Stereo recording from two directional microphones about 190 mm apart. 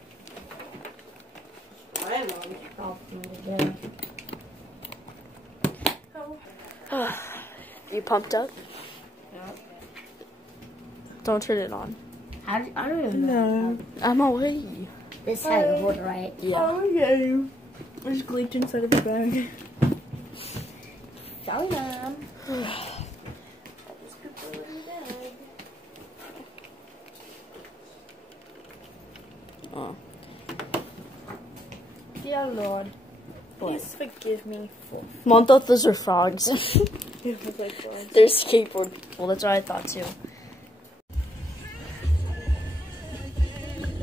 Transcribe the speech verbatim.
I know it's pumping again. Oh. You pumped up? Yeah. Don't turn it on. I, I don't even know. No. I'm away. This has a hold, right? Yeah. Oh, yeah. There's glitch inside of the bag. Sorry, Mom. I just put it in the bag. Oh. Dear Lord, please what? forgive me for... Mom thought those were frogs. They're skateboard. Well, that's what I thought too.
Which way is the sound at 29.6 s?
30° left (ahead or behind).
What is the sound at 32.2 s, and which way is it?
Speech, 20° left (ahead or behind).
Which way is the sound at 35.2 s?
30° left (ahead or behind).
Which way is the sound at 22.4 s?
20° left (ahead or behind).